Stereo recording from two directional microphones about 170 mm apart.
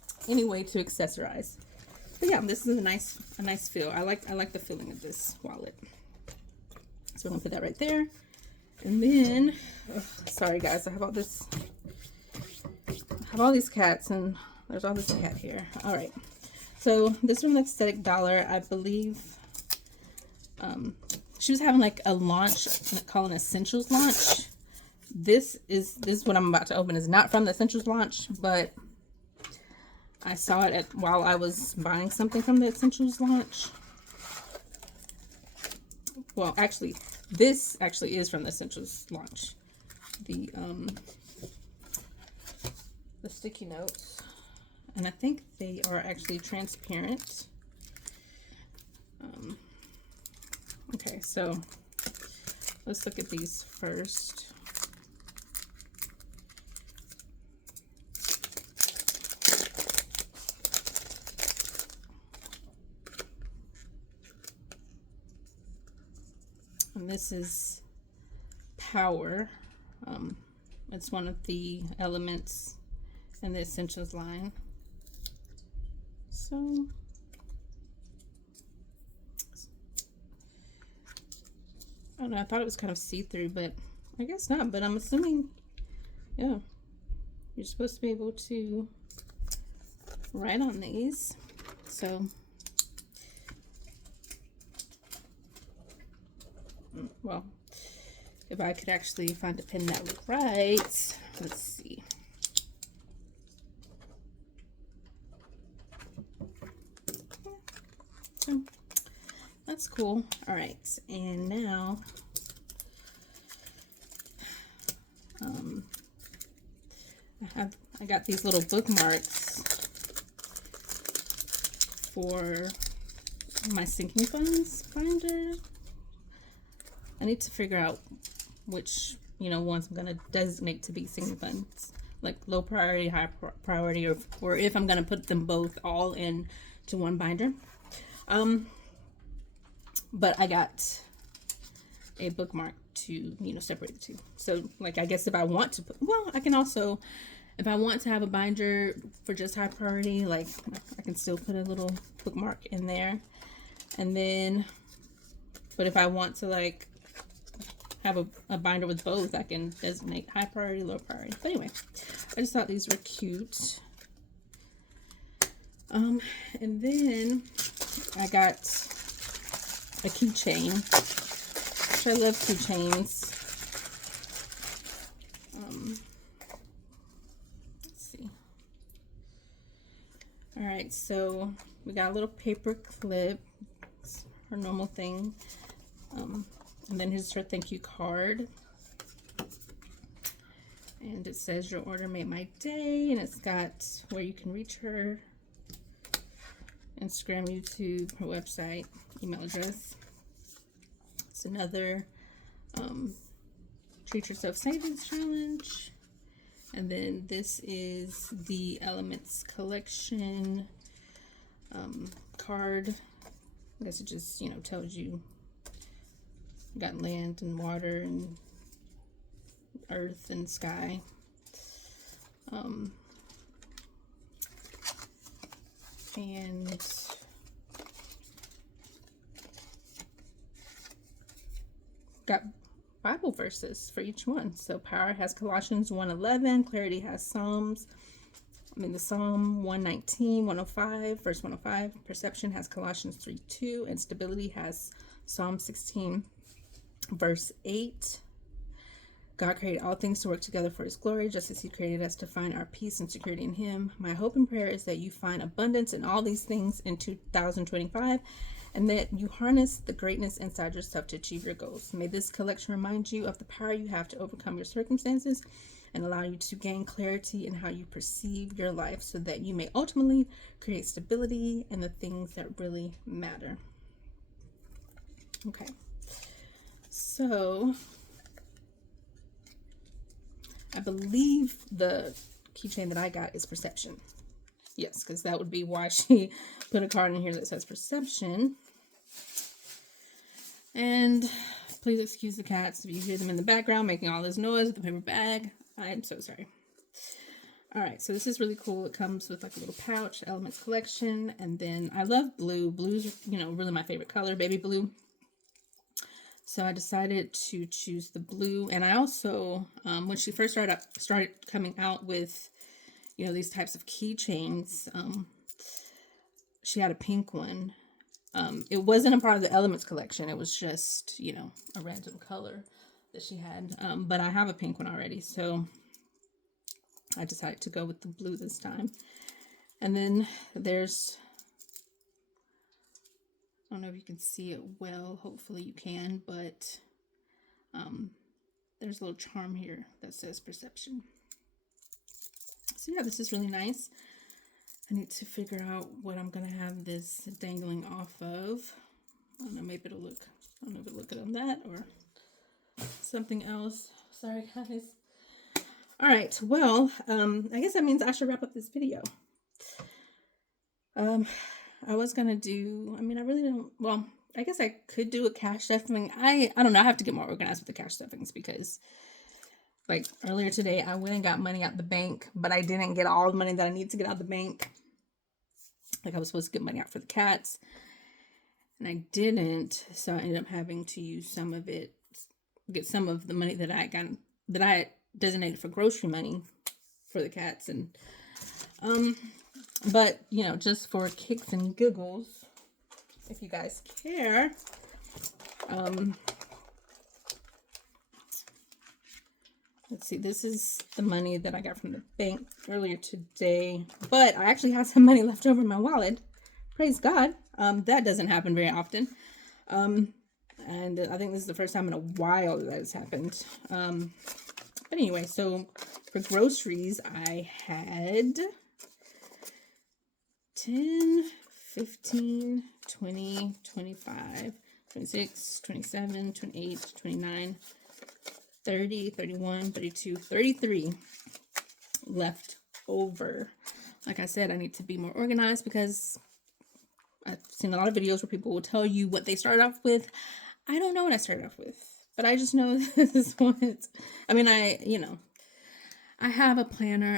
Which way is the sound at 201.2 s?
40° left (ahead or behind).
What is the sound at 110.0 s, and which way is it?
Speech, 40° left (ahead or behind).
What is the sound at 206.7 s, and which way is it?
A woman's voice, 45° left (ahead or behind).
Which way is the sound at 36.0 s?
40° left (ahead or behind).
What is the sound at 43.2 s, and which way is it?
Speech, 25° left (ahead or behind).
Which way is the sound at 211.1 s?
40° left (ahead or behind).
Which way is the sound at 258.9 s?
35° left (ahead or behind).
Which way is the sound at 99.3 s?
45° left (ahead or behind).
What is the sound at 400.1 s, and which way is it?
A woman's voice, 40° left (ahead or behind).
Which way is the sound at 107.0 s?
5° left (ahead or behind).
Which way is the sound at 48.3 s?
45° left (ahead or behind).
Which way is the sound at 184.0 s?
40° left (ahead or behind).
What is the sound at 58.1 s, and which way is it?
Crumpling, 15° left (ahead or behind).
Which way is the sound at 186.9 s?
40° left (ahead or behind).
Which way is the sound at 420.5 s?
40° left (ahead or behind).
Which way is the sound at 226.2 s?
45° left (ahead or behind).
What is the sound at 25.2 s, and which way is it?
Speech, 45° left (ahead or behind).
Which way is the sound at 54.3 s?
35° left (ahead or behind).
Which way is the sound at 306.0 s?
35° left (ahead or behind).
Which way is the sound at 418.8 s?
20° left (ahead or behind).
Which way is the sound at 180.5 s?
40° left (ahead or behind).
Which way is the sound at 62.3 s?
5° right (ahead or behind).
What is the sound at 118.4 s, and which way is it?
Speech, 40° left (ahead or behind).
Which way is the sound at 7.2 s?
40° left (ahead or behind).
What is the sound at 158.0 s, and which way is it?
Speech, 40° left (ahead or behind).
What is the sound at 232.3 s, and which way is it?
Speech, 40° left (ahead or behind).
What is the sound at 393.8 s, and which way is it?
Speech, 40° left (ahead or behind).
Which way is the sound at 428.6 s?
45° left (ahead or behind).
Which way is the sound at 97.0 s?
40° left (ahead or behind).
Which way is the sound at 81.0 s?
20° left (ahead or behind).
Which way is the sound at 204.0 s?
40° left (ahead or behind).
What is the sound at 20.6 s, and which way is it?
Speech, 40° left (ahead or behind).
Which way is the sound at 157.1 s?
10° left (ahead or behind).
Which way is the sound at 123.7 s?
40° left (ahead or behind).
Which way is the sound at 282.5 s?
35° left (ahead or behind).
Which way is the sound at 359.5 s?
35° left (ahead or behind).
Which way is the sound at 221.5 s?
40° left (ahead or behind).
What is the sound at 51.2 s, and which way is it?
Speech, 35° left (ahead or behind).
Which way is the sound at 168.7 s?
15° left (ahead or behind).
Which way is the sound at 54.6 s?
15° left (ahead or behind).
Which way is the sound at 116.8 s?
35° left (ahead or behind).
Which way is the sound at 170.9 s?
20° left (ahead or behind).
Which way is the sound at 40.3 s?
40° left (ahead or behind).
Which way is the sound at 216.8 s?
40° left (ahead or behind).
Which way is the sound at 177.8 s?
35° left (ahead or behind).